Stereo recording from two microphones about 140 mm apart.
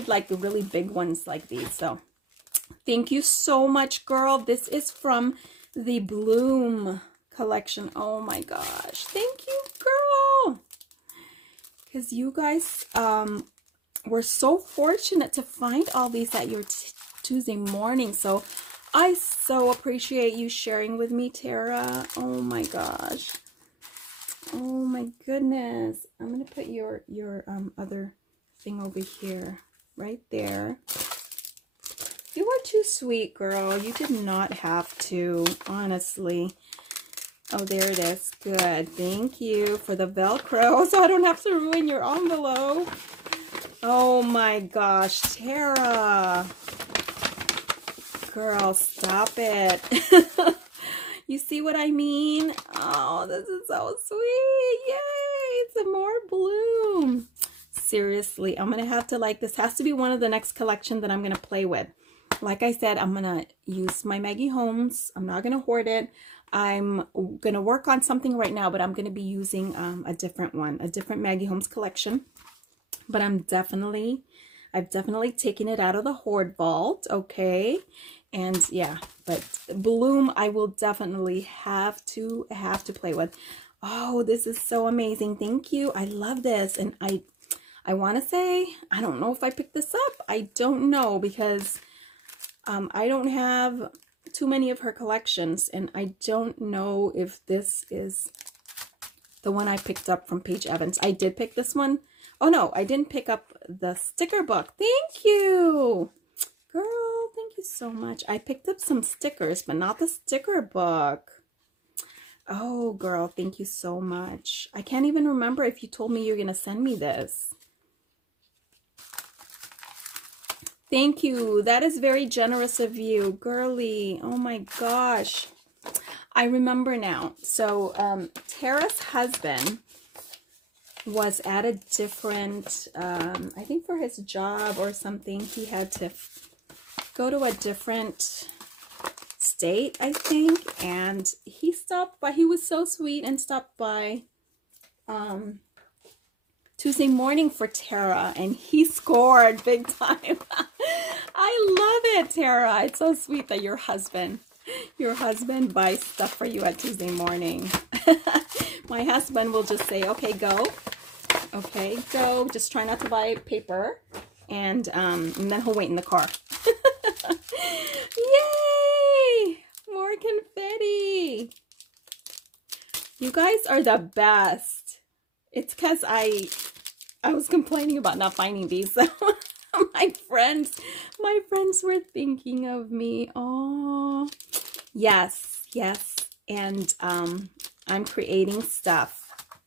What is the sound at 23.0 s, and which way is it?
Speech, 25° right (ahead or behind).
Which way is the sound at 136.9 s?
40° right (ahead or behind).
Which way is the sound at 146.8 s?
45° right (ahead or behind).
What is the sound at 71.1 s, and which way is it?
Speech, 50° right (ahead or behind).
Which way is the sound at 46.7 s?
30° right (ahead or behind).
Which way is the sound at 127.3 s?
35° right (ahead or behind).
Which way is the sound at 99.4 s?
45° right (ahead or behind).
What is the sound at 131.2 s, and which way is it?
Speech, 45° right (ahead or behind).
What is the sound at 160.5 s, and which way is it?
Speech, 25° right (ahead or behind).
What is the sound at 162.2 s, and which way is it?
Speech, 60° right (ahead or behind).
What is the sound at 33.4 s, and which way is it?
Speech, 65° right (ahead or behind).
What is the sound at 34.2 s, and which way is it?
Speech, 55° right (ahead or behind).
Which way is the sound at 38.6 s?
40° right (ahead or behind).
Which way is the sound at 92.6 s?
50° right (ahead or behind).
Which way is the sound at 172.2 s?
25° right (ahead or behind).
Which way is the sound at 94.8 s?
45° right (ahead or behind).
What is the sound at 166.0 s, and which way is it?
Speech, 50° right (ahead or behind).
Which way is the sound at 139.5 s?
40° right (ahead or behind).